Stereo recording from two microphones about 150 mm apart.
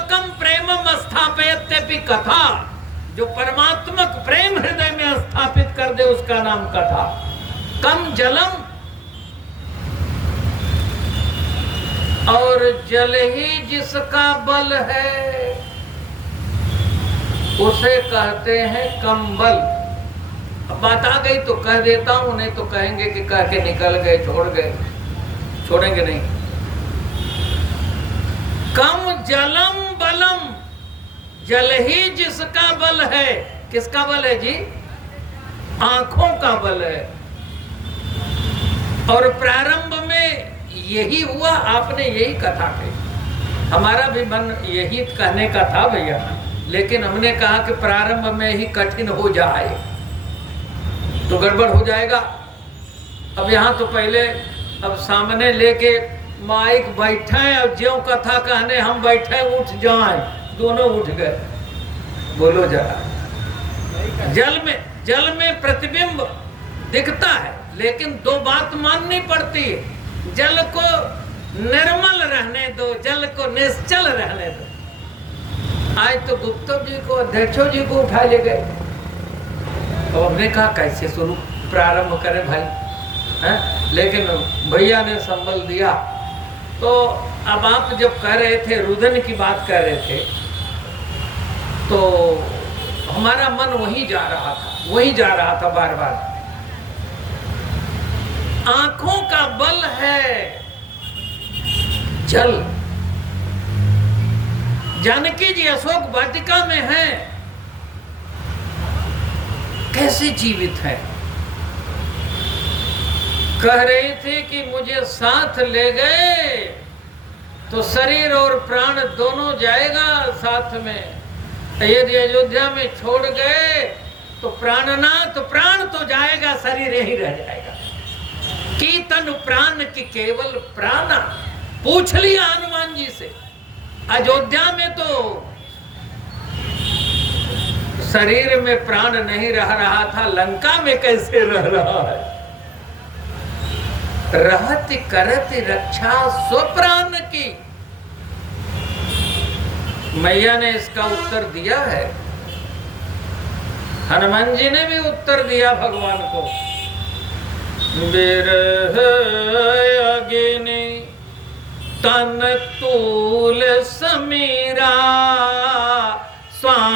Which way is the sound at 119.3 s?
20° left (ahead or behind).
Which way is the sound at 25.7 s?
15° left (ahead or behind).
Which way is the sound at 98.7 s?
15° left (ahead or behind).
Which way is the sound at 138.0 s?
20° left (ahead or behind).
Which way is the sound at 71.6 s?
20° left (ahead or behind).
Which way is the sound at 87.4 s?
15° left (ahead or behind).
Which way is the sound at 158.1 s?
10° left (ahead or behind).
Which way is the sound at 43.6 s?
15° left (ahead or behind).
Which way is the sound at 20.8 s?
15° left (ahead or behind).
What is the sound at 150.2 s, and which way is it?
A woman's voice, 15° left (ahead or behind).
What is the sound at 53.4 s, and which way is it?
Speech, 15° left (ahead or behind).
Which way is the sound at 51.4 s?
15° left (ahead or behind).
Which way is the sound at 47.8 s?
15° left (ahead or behind).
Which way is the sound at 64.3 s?
15° left (ahead or behind).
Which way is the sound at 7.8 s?
20° left (ahead or behind).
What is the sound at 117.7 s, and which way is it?
A man's voice, 20° left (ahead or behind).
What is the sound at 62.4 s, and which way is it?
A man's voice, 20° left (ahead or behind).